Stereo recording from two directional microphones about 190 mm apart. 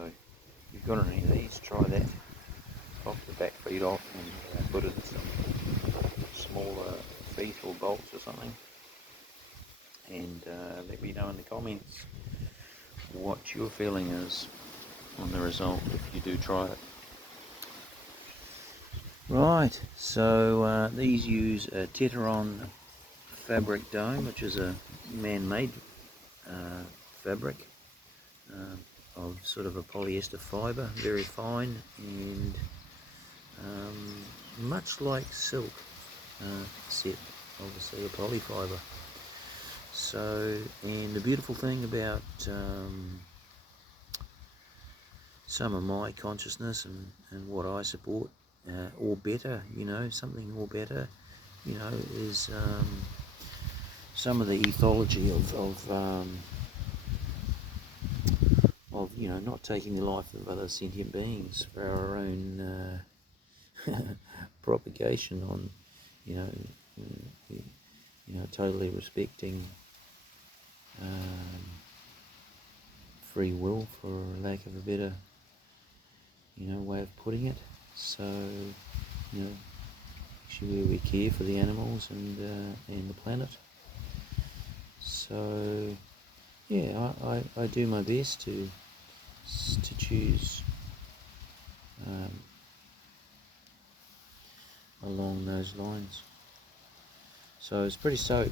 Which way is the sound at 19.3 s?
15° right (ahead or behind).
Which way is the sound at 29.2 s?
10° right (ahead or behind).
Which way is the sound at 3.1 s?
10° right (ahead or behind).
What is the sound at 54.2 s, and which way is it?
Speech, 20° right (ahead or behind).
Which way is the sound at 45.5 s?
20° right (ahead or behind).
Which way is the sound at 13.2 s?
10° right (ahead or behind).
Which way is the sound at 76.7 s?
25° right (ahead or behind).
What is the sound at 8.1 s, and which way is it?
Speech, 5° right (ahead or behind).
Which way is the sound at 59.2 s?
15° right (ahead or behind).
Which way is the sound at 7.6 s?
20° right (ahead or behind).